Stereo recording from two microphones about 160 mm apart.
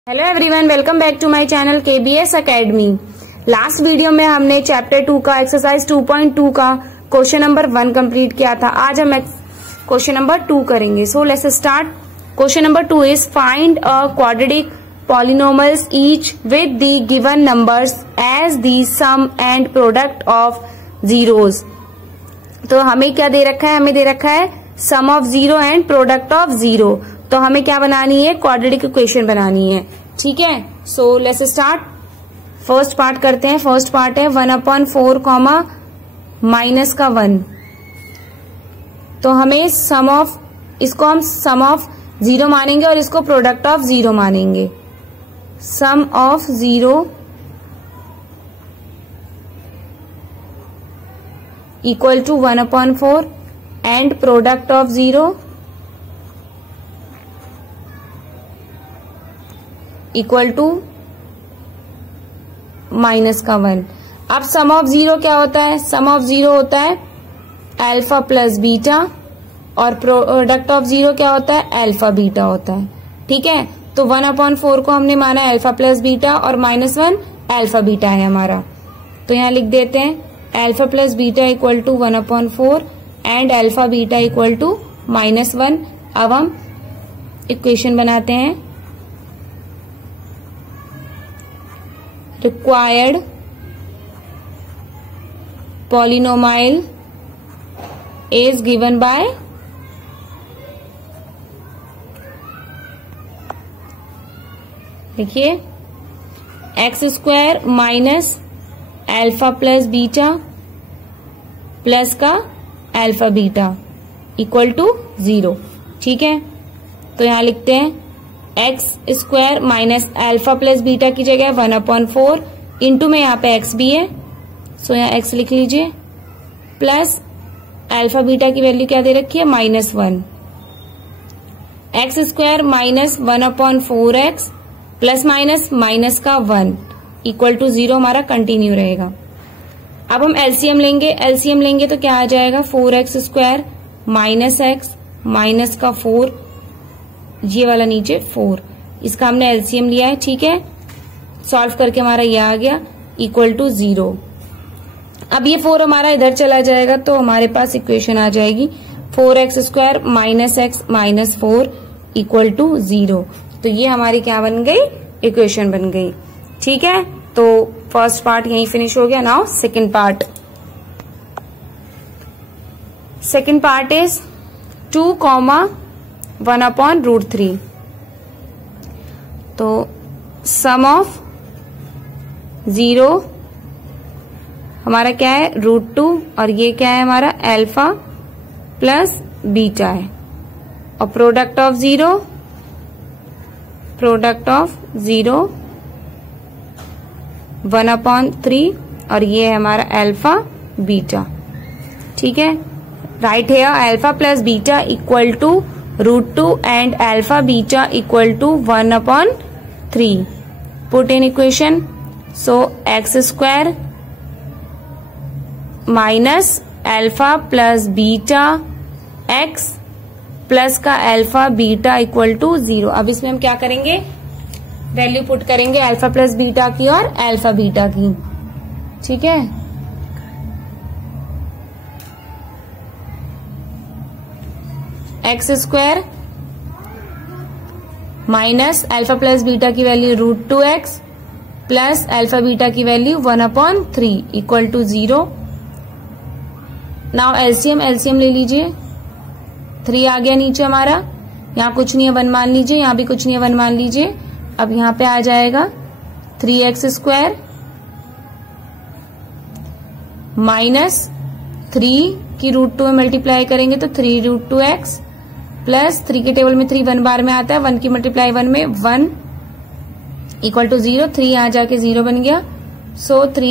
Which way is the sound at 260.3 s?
25° right (ahead or behind).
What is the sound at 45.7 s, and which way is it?
A woman's voice, 20° right (ahead or behind).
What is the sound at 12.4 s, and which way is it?
A woman's voice, centre (ahead or behind).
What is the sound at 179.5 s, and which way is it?
A woman's voice, centre (ahead or behind).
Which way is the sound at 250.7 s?
25° right (ahead or behind).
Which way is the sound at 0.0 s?
20° right (ahead or behind).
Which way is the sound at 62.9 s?
20° right (ahead or behind).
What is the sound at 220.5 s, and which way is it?
A woman's voice, 10° right (ahead or behind).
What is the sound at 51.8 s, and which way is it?
A woman's voice, 20° right (ahead or behind).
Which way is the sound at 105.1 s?
35° right (ahead or behind).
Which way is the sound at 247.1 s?
25° right (ahead or behind).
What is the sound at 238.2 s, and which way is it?
A woman's voice, 25° right (ahead or behind).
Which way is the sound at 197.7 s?
10° right (ahead or behind).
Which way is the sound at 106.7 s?
35° right (ahead or behind).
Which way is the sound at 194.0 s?
5° right (ahead or behind).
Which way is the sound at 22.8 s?
15° right (ahead or behind).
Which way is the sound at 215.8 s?
10° right (ahead or behind).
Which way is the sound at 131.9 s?
35° right (ahead or behind).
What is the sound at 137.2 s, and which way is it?
A woman's voice, 35° right (ahead or behind).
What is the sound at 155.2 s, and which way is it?
A woman's voice, 35° right (ahead or behind).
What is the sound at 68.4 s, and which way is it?
A woman's voice, 25° right (ahead or behind).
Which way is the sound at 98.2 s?
30° right (ahead or behind).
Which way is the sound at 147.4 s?
40° right (ahead or behind).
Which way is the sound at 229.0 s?
25° right (ahead or behind).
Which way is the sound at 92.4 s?
35° right (ahead or behind).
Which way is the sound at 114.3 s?
35° right (ahead or behind).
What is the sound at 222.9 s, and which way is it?
A woman's voice, 25° right (ahead or behind).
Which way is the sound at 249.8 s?
30° right (ahead or behind).